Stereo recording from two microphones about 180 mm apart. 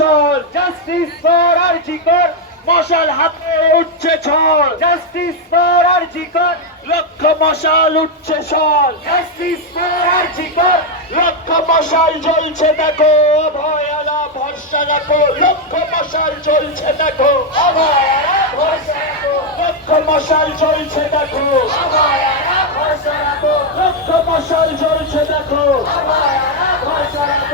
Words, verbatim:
Justice for আরজি কর মশাল হাতে উঠছে ঝড় জাস্টিস ফর আরজি কর লক্ষ মশাল উঠছে ঝড় জাস্টিস ফর আরজি কর লক্ষ মশাল জ্বলছে দেখো অভয়ালা ভরসা রাখো লক্ষ মশাল জ্বলছে দেখো অভয়ালা ভরসা রাখো লক্ষ মশাল জ্বলছে দেখো অভয়ালা ভরসা রাখো লক্ষ মশাল জ্বলছে দেখো অভয়ালা ভরসা রাখো।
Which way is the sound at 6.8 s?
55° left (ahead or behind).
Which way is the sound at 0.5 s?
65° left (ahead or behind).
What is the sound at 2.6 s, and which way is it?
A man's voice, 65° left (ahead or behind).